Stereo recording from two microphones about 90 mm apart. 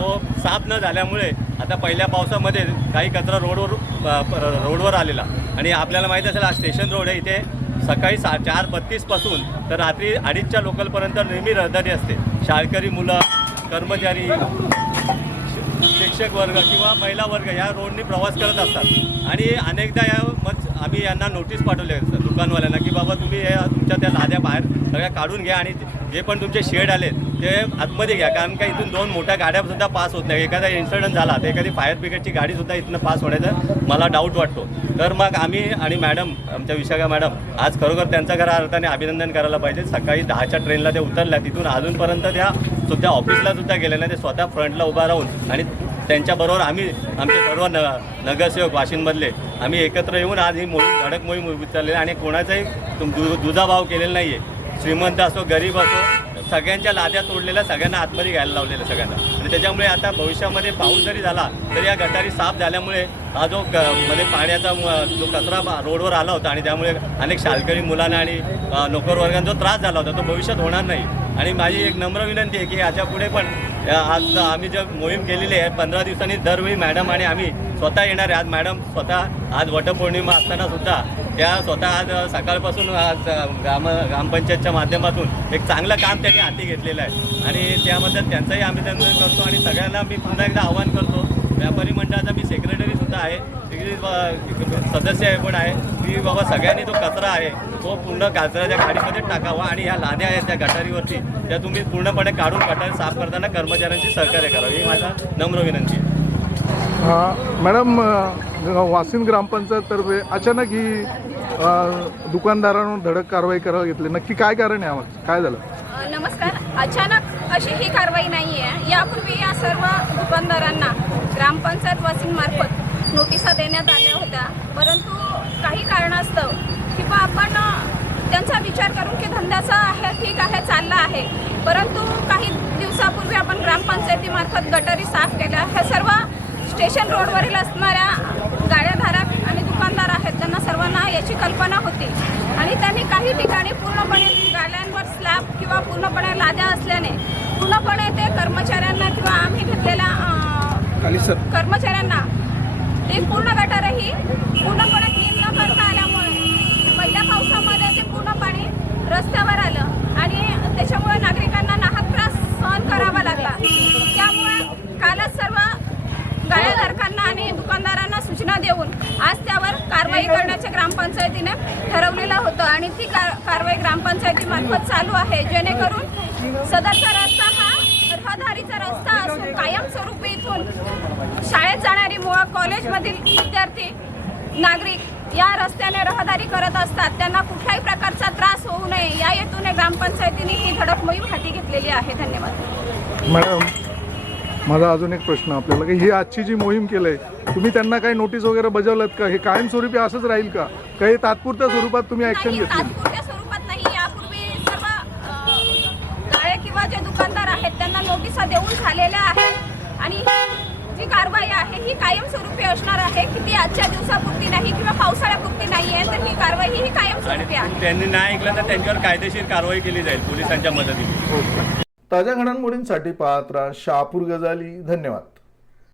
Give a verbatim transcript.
तो साफ न झाल्यामुळे आता पहिल्या पावसामध्ये काही कचरा रोडवर रोडवर आलेला आणि आपल्याला माहीत असेल हा स्टेशन रोड आहे, इथे सकाळी सा चार बत्तीसपासून तर रात्री अडीचच्या लोकलपर्यंत नेहमी रहदारी असते. शाळकरी मुलं, कर्मचारी, शिक्षक वर्ग किंवा महिला वर्ग या रोडनी प्रवास करत असतात आणि अनेकदा या मग आम्ही यांना नोटीस पाठवले सर दुकानवाल्यांना की बाबा तुम्ही हे तुमच्या त्या लाद्या बाहेर सगळ्या काढून घ्या आणि जे पण तुमचे शेड आले ते आतमध्ये घ्या, कारण का इथून दोन मोठ्या गाड्यासुद्धा पास होत नाही. एखादा इन्सिडेंट झाला तर एखादी फायर ब्रिगेडची गाडीसुद्धा इथनं पास होण्याचा मला डाऊट वाटतो. तर मग आम्ही आणि मॅडम आमच्या विशाखा मॅडम आज खरोखर त्यांचा खऱ्या अर्थाने अभिनंदन करायला पाहिजे. सकाळी दहाच्या ट्रेनला ते उतरल्या, तिथून अजूनपर्यंत त्या सुद्धा ऑफिसला सुद्धा गेले नाही, ते स्वतः फ्रंटला उभा राहून आणि त्यांच्याबरोबर आम्ही आमचे सर्व न नगरसेवक वाशिममधले आम्ही एकत्र येऊन आज ही मोहीम धडक मोहीम उचललेली आणि कोणाचाही तुम दु दुजाभाव केलेला नाही आहे. श्रीमंत असो गरीब असो सगळ्यांच्या लाद्या तोडलेल्या, सगळ्यांना आतमध्ये घ्यायला लावलेलं सगळ्यांना. आणि त्याच्यामुळे आता भविष्यामध्ये पाऊस जरी झाला तरी या गटारी साफ झाल्यामुळे हा जो क मध्ये पाण्याचा जो कचरा रोडवर आला होता आणि त्यामुळे अनेक शाळकरी मुलांना आणि नोकरवर्गांचा जो त्रास झाला होता तो भविष्यात होणार नाही. आणि माझी एक नम्र विनंती आहे की याच्या पुढे पण आज आम्ही जे मोहीम केलेली आहे पंधरा दिवसांनी दरवेळी मॅडम आणि आम्ही स्वतः येणार आहे. आज मॅडम स्वतः आज वटपौर्णिमा असतानासुद्धा त्या स्वतः आज सकाळपासून आज ग्राम ग्रामपंचायतच्या माध्यमातून एक चांगलं काम त्यांनी हाती घेतलेलं आहे आणि त्याबद्दल त्यांचंही अभिनंदन करतो. आणि सगळ्यांना मी पुन्हा एकदा आवाहन करतो, व्यापारी मंडळाचा मी सेक्रेटरीसुद्धा आहे, सदस्य आहे पण आहे की बाबा सगळ्यांनी जो कचरा आहे तो पूर्ण कचऱ्याच्या गाडीमध्ये टाकावा आणि ह्या लाद्या आहेत त्या गटारीवरती त्या तुम्ही पूर्णपणे काढून गटारी साफ करताना कर्मचाऱ्यांची सहकार्य करावी ही माझा नम्र विनंती आहे. मॅडम, वाशिम ग्रामपंचायततर्फे अचानक ही दुकानदारांवर धडक कारवाई करायला घेतली, नक्की काय कारण आहे, काय झालं? नमस्कार. अचानक अशी ही कारवाई नाही आहे. यापूर्वी या सर्व दुकानदारांना ग्रामपंचायत वाशिम मार्फत नोटिसा देण्यात आल्या होत्या, परंतु काही कारणास्तव किंवा आपण त्यांचा विचार करून की धंद्याचा आहे ठीक आहे चालला आहे, परंतु काही दिवसापूर्वी आपण ग्रामपंचायतीमार्फत गटारी साफ केल्या. हे सर्व स्टेशन रोडवरील असणाऱ्या गाड्याधारक आणि दुकानदार आहेत त्यांना सर्वांना याची कल्पना होती आणि त्यांनी काही ठिकाणी पूर्णपणे गाड्यांवर स्लॅब किंवा पूर्णपणे लाद्या असल्याने पूर्णपणे ते कर्मचाऱ्यांना किंवा आम्ही घेतलेल्या कर्मचाऱ्यांना ते पूर्ण गटारही पूर्णपणे क्लीन न करता आल्यामुळे पहिल्या पावसामध्ये ते पूर्ण पाणी रस्त्यावर आलं आणि त्याच्यामुळे नागरिकांना नाहक त्रास सहन करावा लागला. त्यामुळे कालच सर्व गाड्याधारकांना आणि दुकानदारांना सूचना देऊन आज त्यावर कारवाई करण्याचे ग्रामपंचायतीने ठरवलेलं होतं आणि ती कारवाई ग्रामपंचायतीमार्फत चालू आहे, जेणेकरून सदरचा रस्ता हा रहदारीचा रस्ता असून कायमस्वरूपी इथून शाळेत जाणारी मुलं, कॉलेजमधील विद्यार्थी, नागरिक या रस्त्याने रहदारी करत असतात. त्यांना कुठल्याही प्रकारचा त्रास होऊ नये या हेतूने ग्रामपंचायतीने ही धडक मोहीम हाती घेतलेली आहे. धन्यवाद. मॅडम, माझा अजून एक प्रश्न आपल्याला की ही आजची जी मोहीम केली आहे तुम्ही त्यांना काही नोटीस वगैरे बजावल्यात का? हे कायमस्वरूपी असंच राहील का? काही तात्पुरत्या स्वरूपात तुम्ही ॲक्शन घेतली? तात्पुरत्या स्वरूपात नाही. यापूर्वी सर्व गाळे किंवा जे दुकानदार आहेत त्यांना नोटिसा देऊन झालेल्या आहेत आणि जी कारवाई आहे ही कायमस्वरूपी असणार आहे की ती आजच्या दिवसापुरती नाही किंवा पावसाळ्यापुरती नाही आहे, तर ही कारवाई ही कायमस्वरूपी आहे. त्यांनी नाही ऐकलं तर त्यांच्यावर कायदेशीर कारवाई केली जाईल पोलिसांच्या मदतीने. ताज्या घडामोडींसाठी पाहत राहा शहापूर गजाली. धन्यवाद.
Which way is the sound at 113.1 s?
10° left (ahead or behind).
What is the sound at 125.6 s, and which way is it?
Speech, 20° left (ahead or behind).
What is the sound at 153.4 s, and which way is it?
Speech, 15° left (ahead or behind).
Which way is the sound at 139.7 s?
20° left (ahead or behind).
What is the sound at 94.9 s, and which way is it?
Speech, 15° right (ahead or behind).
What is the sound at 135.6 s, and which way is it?
Vehicle, 20° left (ahead or behind).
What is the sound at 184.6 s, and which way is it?
Speech, 20° left (ahead or behind).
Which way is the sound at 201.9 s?
10° left (ahead or behind).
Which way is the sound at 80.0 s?
20° right (ahead or behind).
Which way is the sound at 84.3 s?
15° right (ahead or behind).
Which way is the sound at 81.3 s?
10° right (ahead or behind).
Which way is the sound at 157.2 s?
20° left (ahead or behind).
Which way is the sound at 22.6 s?
15° right (ahead or behind).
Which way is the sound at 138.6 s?
20° left (ahead or behind).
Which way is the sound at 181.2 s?
20° left (ahead or behind).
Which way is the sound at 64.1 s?
20° right (ahead or behind).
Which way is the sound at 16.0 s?
20° right (ahead or behind).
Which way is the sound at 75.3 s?
10° right (ahead or behind).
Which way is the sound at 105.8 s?
20° right (ahead or behind).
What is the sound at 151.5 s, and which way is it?
Speech, 20° left (ahead or behind).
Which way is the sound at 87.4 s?
20° right (ahead or behind).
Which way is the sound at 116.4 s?
20° left (ahead or behind).